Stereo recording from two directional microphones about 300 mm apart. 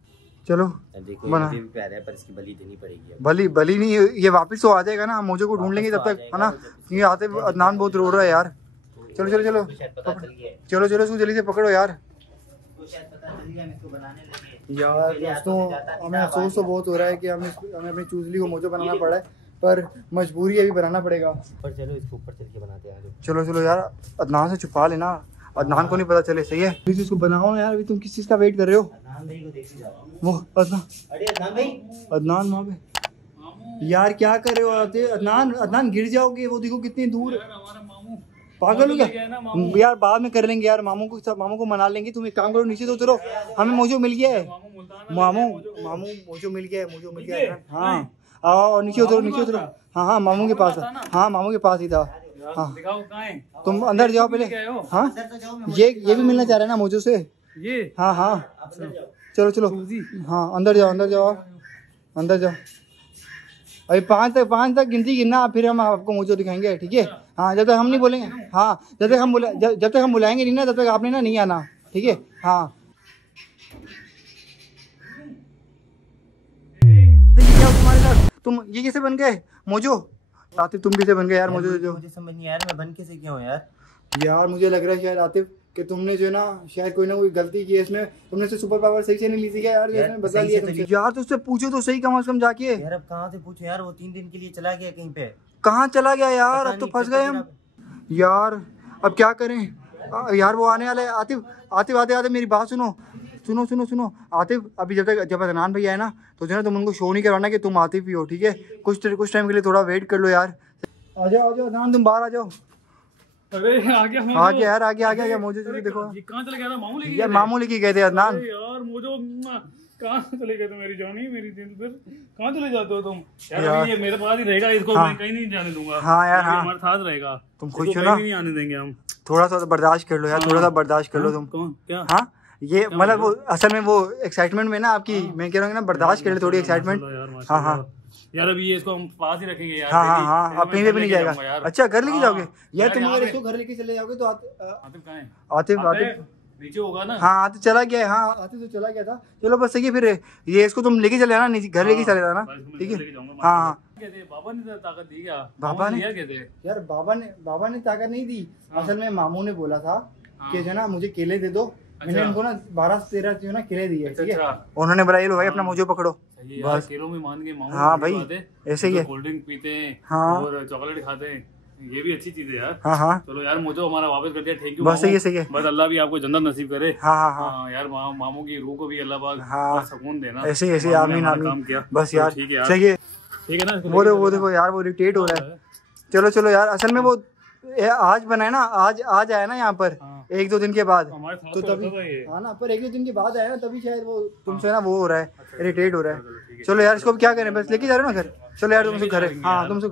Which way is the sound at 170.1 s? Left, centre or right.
Centre.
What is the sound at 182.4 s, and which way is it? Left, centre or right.
Speech, centre.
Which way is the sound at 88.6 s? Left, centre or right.
Right.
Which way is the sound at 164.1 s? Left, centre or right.
Right.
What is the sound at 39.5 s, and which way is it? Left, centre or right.
A man's voice, right.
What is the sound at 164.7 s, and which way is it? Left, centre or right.
A man's voice, centre.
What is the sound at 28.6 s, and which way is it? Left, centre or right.
Speech, centre.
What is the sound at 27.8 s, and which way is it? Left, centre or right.
A man's voice, right.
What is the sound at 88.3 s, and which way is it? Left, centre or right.
A man's voice, centre.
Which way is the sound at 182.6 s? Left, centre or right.
Centre.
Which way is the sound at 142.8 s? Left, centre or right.
Centre.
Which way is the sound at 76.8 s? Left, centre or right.
Centre.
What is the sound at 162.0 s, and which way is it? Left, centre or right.
A man's voice, right.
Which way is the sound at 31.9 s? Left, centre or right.
Right.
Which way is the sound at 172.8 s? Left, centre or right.
Centre.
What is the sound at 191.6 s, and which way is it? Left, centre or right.
Speech, right.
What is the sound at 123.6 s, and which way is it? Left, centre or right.
A man's voice, centre.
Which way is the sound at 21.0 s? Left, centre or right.
Right.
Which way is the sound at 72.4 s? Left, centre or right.
Centre.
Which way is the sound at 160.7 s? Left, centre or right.
Centre.